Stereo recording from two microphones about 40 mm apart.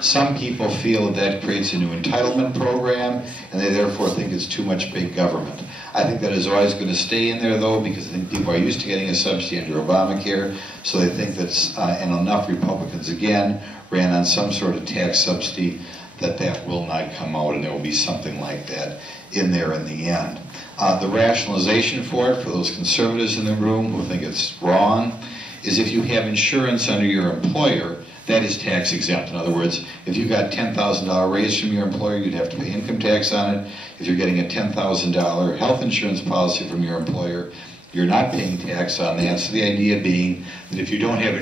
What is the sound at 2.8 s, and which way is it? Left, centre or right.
Speech, centre.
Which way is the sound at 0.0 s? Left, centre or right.
Right.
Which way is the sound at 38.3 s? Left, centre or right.
Right.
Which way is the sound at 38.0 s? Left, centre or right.
Centre.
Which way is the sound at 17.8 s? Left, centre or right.
Right.